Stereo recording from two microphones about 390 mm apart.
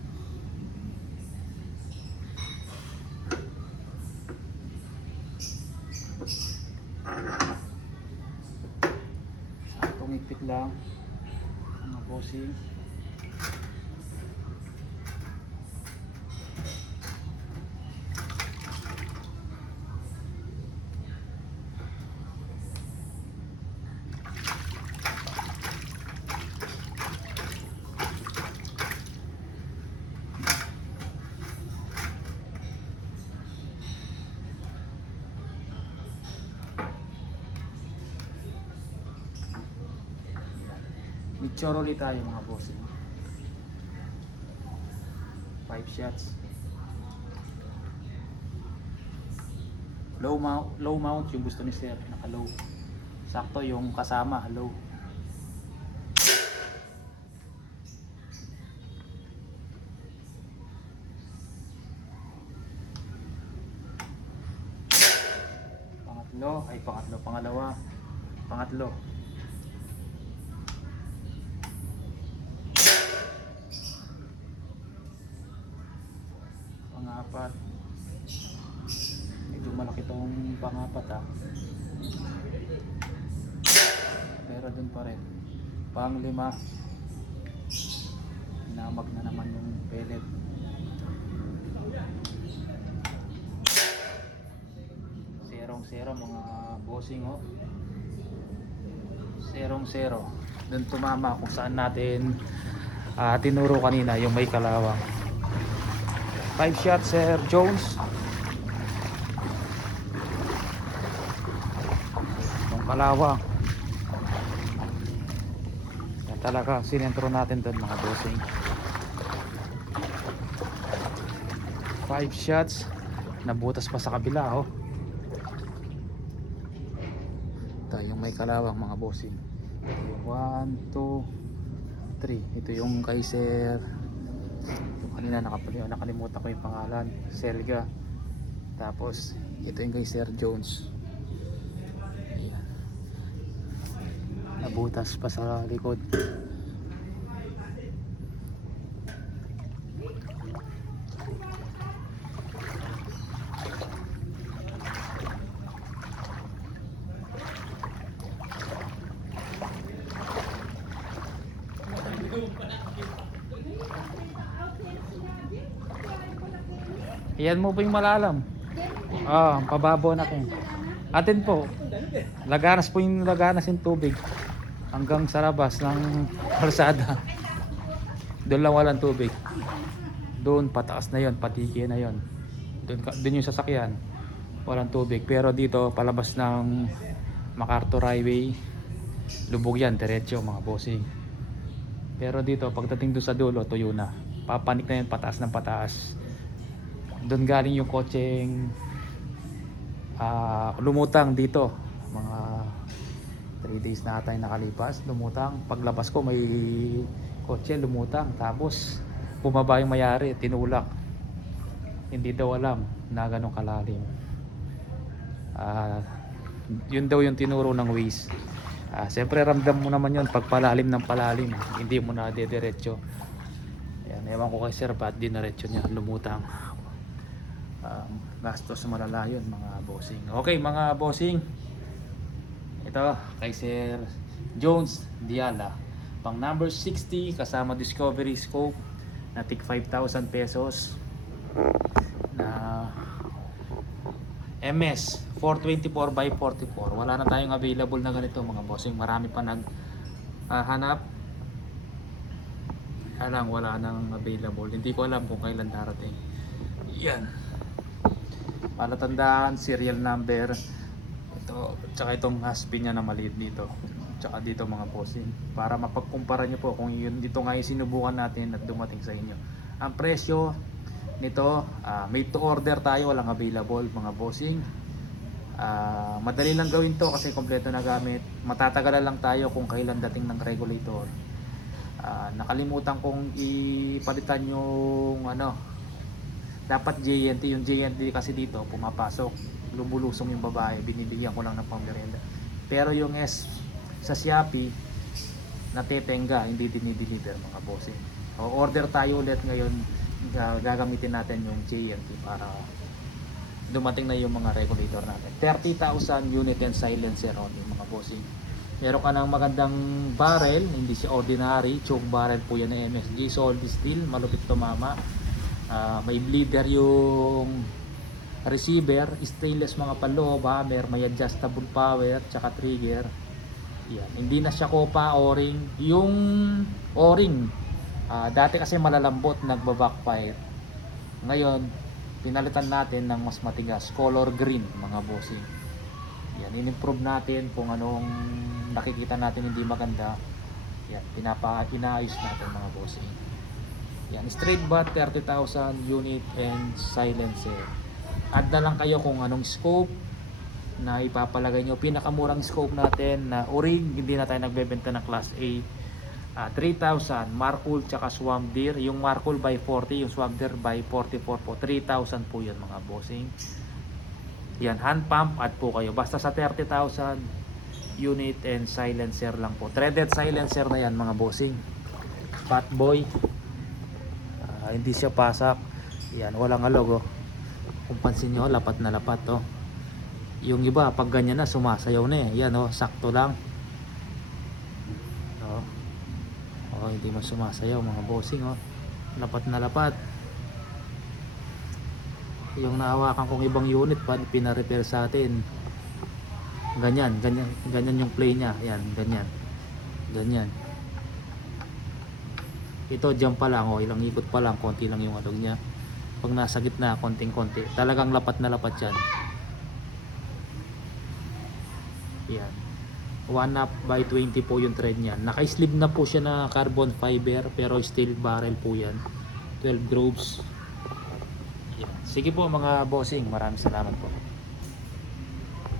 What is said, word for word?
Sakong ipit lang mga bossing. Picture ulit tayo mga bossing. five shots. Low mount, low mount yung gusto ni sir, naka low. Sakto yung kasama, low. Pangatlo, ay pangatlo, pangalawa. Pangatlo. Pangapat. Medyo malaki tong pangapat ah. Pero dun pa rin. Panglima. Hinamag na naman yung pellet. Serong zero mga bossing oh. Serong zero. Dun tumama kung saan natin uh, tinuro kanina yung may kalawang. five shots Sir Jones. Itong kalawang. Yan talaga sinentro natin doon mga bossing. five shots. Nabutas pa sa kabila oh. Ito yung may kalawang mga bossing. one, two, three. Ito yung kay Sir kanina nakalimutan ko yung pangalan, Selga. Tapos ito yung kay Sir Jones. Ayan. Nabutas pa sa likod. Iyan mo ba yung malalam? Ah, oh, pababaw na kayo. Atin po. Laganas po yung laganas yung tubig. Hanggang sa labas ng kalsada. Doon lang walang tubig. Doon pataas na yon, patiki na yon. Doon, doon yung sasakyan. Walang tubig. Pero dito palabas ng MacArthur Highway. Lubog yan, diretso mga bossing. Pero dito pagdating doon sa dulo, tuyo na. Papanik na yun, pataas ng pataas. Doon galing yung kotseng uh, lumutang dito mga three days na ata yung nakalipas. Lumutang, paglabas ko may kotse lumutang, tapos bumaba yung mayari, tinulak. Hindi daw alam na ganun kalalim. uh, Yun daw yung tinuro ng Waze. uh, Siyempre ramdam mo naman yun pag palalim ng palalim, hindi mo na dediretso. Yan, ewan ko kay Sir Pat, dinaretso niya, lumutang. um, gastos malala yun mga bossing. Okay mga bossing, ito kay Sir Jones Diala, pang number sixty kasama discovery scope na tig five thousand pesos na M S four twenty-four by forty-four. Wala na tayong available na ganito mga bossing. Marami pa nag uh, hanap. Alang wala nang available. Hindi ko alam kung kailan darating. Yan. Palatandaan, serial number. Ito, tsaka itong haspi niya na maliit dito. Tsaka dito mga bossing. Para mapagkumpara nyo po kung yun dito nga yung sinubukan natin at dumating sa inyo. Ang presyo nito, uh, made to order tayo, walang available mga bossing. Uh, madali lang gawin to kasi kompleto na gamit. Matatagalan lang tayo kung kailan dating ng regulator. Uh, nakalimutan kong ipalitan yung ano, dapat J N T. Yung J N T kasi dito pumapasok, lumulusong yung babae, binibigyan ko lang ng pamerienda. Pero yung S sa Shopee natetenga, hindi dinideliver mga bossing. O order tayo ulit ngayon, gagamitin natin yung J N T para dumating na yung mga regulator natin. thirty thousand unit and silencer only mga bossing. Meron ka ng magandang barrel, hindi siya ordinary, choke barrel po yan ng M S G, solid steel, malupit tumama. Uh, may bleeder yung receiver, stainless mga paloob, hammer, may adjustable power, tsaka trigger. Yan. Hindi na siya kopa, o-ring. Yung o-ring, uh, dati kasi malalambot, nagba-backfire. Ngayon, pinalitan natin ng mas matigas, color green mga bossing. Yan, in-improve natin kung anong nakikita natin hindi maganda. Yan, pinapa inaayos natin mga bossing. Yan, straight bat thirty thousand unit and silencer. Add na lang kayo kung anong scope na ipapalagay nyo. Pinakamurang scope natin na O-ring, hindi na tayo nagbebenta ng class A. Uh, three thousand, Markul tsaka Swamp Deer. Yung Markul by forty, yung Swamp Deer by forty-four po. three thousand po yan mga bossing. Yan, hand pump, add po kayo. Basta sa thirty thousand, unit and silencer lang po. Threaded silencer na yan mga bossing. Fat boy. Uh, hindi siya pasak. Yan, walang alog oh. Kung pansin nyo, lapat na lapat oh. Yung iba, pag ganyan na, sumasayaw na eh. Yan oh, sakto lang. Oh. Oh, hindi mo sumasayaw mga bossing oh. Lapat na lapat. Yung nahawakan kong ibang unit pa pina-repair sa atin. Ganyan, ganyan, ganyan yung play niya. Yan, ganyan. Ganyan. Ito jump pa lang oh, ilang ikot pa lang, konti lang yung alog niya. Pag nasa gitna, konting-konti. Talagang lapat na lapat 'yan. Yan. one up by twenty po yung thread niyan. Naka-sleeve na po siya na carbon fiber pero steel barrel po yan. twelve grooves. Yan. Sige po mga bossing, maraming salamat po.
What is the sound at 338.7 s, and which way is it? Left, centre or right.
Speech, centre.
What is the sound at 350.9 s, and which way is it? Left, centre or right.
Speech, centre.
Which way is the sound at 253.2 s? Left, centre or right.
Centre.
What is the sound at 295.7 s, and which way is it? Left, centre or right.
Speech, centre.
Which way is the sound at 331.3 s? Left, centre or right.
Centre.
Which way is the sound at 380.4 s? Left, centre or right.
Centre.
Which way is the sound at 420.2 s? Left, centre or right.
Centre.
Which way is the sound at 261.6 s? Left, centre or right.
Centre.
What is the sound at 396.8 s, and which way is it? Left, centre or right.
Speech, centre.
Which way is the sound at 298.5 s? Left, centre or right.
Centre.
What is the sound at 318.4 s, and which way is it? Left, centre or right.
Speech, centre.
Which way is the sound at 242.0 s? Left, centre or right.
Centre.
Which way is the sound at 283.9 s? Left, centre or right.
Centre.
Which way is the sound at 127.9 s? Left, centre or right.
Centre.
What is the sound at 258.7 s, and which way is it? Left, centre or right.
A man's voice, centre.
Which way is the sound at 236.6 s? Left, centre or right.
Centre.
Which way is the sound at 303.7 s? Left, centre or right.
Centre.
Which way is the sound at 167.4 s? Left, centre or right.
Centre.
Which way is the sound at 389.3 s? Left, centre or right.
Centre.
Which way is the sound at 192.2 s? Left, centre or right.
Centre.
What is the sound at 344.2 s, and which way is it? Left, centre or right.
Speech, centre.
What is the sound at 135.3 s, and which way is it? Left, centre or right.
Speech, centre.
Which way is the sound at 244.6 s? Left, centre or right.
Centre.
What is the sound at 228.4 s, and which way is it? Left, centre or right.
Speech, centre.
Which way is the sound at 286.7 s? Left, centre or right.
Centre.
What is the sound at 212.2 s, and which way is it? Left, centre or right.
Speech, centre.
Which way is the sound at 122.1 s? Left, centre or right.
Centre.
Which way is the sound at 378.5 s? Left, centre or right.
Centre.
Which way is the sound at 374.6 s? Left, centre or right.
Centre.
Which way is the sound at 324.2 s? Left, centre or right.
Centre.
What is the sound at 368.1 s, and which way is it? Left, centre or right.
Speech, centre.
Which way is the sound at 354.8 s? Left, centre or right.
Centre.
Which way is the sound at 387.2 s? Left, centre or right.
Centre.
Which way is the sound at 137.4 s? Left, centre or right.
Centre.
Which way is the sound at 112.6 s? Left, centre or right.
Centre.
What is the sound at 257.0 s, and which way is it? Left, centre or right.
Speech, centre.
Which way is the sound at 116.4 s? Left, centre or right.
Centre.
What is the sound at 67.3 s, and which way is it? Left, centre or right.
A man's voice, centre.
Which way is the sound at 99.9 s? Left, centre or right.
Centre.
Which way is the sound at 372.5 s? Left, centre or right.
Centre.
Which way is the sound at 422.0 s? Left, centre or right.
Centre.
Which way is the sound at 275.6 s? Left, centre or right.
Centre.